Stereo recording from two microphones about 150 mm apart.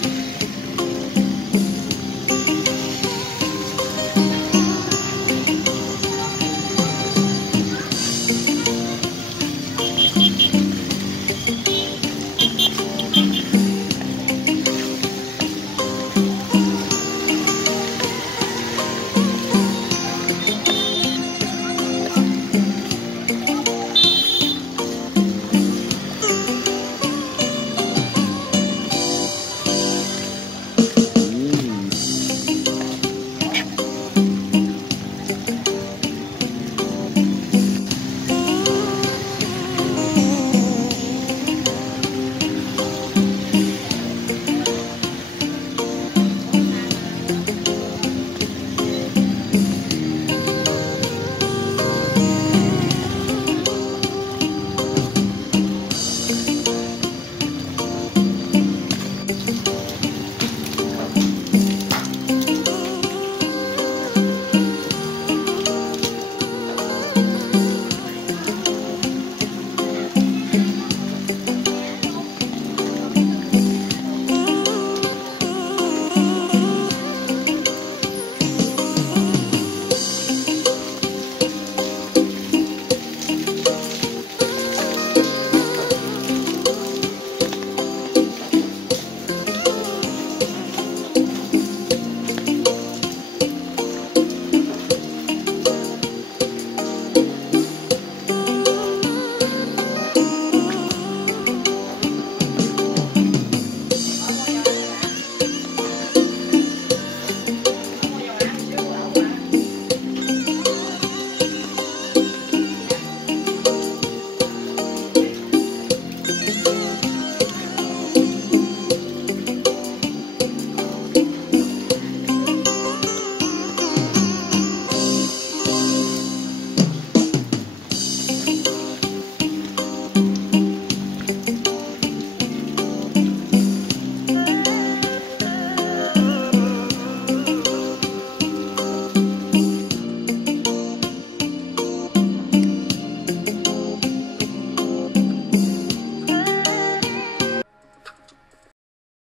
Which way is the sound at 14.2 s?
30° left (ahead or behind).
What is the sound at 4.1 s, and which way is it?
Music, 30° left (ahead or behind).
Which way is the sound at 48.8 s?
30° left (ahead or behind).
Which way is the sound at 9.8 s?
30° left (ahead or behind).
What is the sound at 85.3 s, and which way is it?
Music, 30° left (ahead or behind).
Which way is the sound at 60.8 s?
30° left (ahead or behind).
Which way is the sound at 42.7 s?
30° left (ahead or behind).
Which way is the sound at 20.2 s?
35° left (ahead or behind).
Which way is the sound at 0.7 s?
30° left (ahead or behind).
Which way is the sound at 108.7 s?
30° left (ahead or behind).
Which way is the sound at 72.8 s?
30° left (ahead or behind).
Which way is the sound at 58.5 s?
30° left (ahead or behind).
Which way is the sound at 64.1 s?
30° left (ahead or behind).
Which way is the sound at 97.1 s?
30° left (ahead or behind).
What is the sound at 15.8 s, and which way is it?
Music, 30° left (ahead or behind).